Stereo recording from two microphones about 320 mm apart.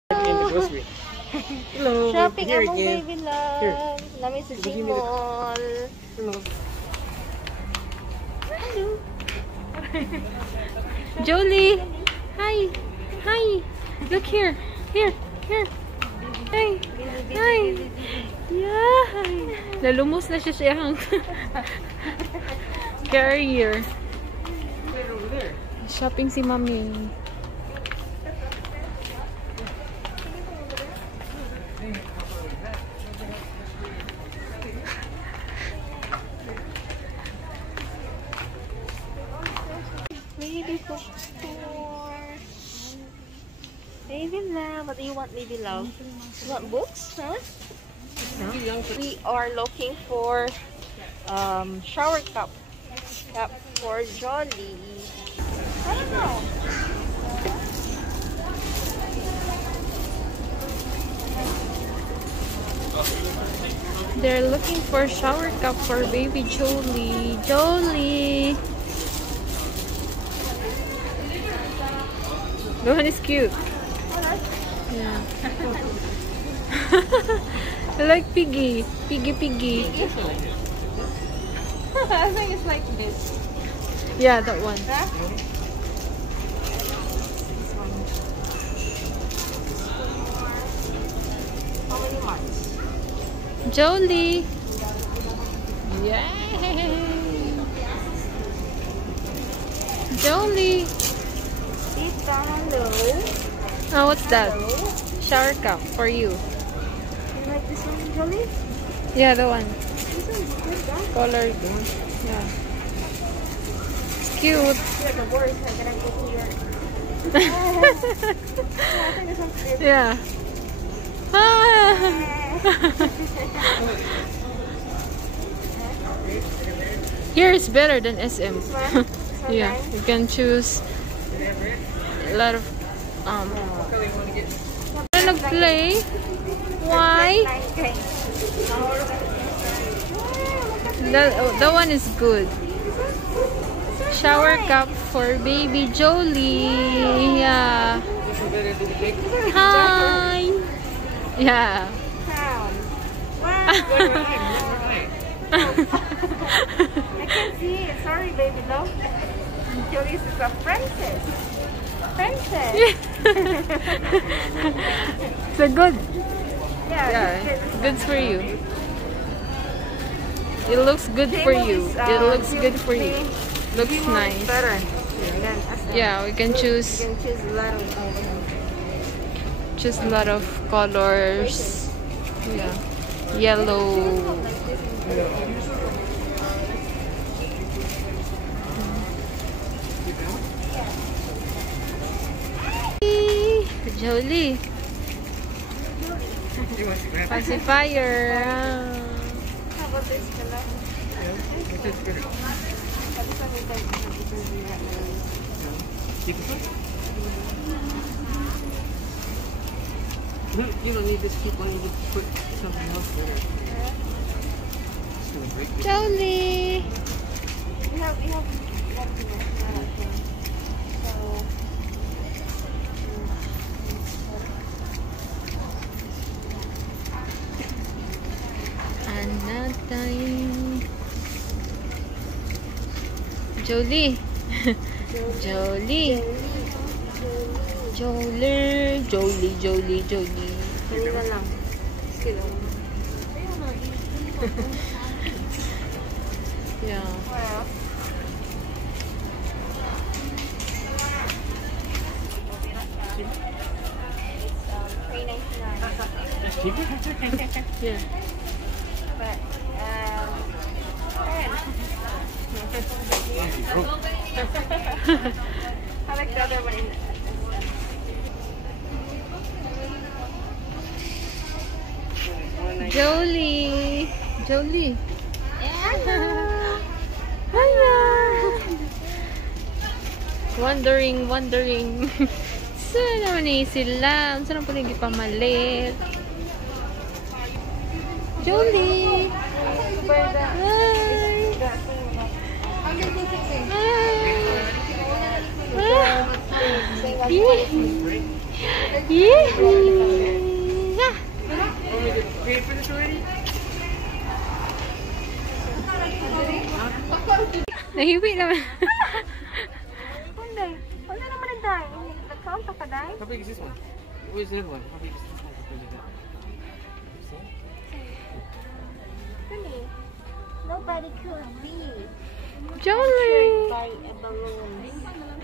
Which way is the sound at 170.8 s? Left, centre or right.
Centre.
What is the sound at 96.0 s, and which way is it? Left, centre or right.
Speech, centre.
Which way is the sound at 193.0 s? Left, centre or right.
Centre.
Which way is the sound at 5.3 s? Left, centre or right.
Centre.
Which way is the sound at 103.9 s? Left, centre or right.
Centre.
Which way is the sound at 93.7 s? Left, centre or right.
Centre.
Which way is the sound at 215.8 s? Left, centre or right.
Centre.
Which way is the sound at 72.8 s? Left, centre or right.
Centre.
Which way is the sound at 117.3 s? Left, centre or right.
Centre.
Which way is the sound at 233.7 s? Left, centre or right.
Centre.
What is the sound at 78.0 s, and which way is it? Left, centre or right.
Speech, centre.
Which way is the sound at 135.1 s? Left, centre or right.
Centre.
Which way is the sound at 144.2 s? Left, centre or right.
Centre.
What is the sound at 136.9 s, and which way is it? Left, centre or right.
Speech, centre.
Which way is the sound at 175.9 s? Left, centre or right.
Centre.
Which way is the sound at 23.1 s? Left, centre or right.
Centre.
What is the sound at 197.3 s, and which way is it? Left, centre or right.
Speech, centre.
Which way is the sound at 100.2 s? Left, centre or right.
Centre.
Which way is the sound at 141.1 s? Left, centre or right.
Centre.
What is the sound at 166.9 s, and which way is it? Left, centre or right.
Speech, centre.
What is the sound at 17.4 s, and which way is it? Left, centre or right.
Speech, centre.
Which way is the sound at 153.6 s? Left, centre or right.
Centre.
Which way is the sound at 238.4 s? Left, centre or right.
Centre.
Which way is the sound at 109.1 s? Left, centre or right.
Centre.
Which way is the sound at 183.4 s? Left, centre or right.
Centre.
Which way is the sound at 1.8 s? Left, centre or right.
Centre.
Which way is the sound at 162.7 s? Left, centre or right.
Centre.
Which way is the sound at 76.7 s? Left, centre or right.
Centre.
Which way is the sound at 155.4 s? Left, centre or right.
Centre.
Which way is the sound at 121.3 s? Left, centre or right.
Centre.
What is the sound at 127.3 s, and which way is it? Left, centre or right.
Speech, centre.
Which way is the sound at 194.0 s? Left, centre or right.
Centre.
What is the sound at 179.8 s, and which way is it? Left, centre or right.
Speech, centre.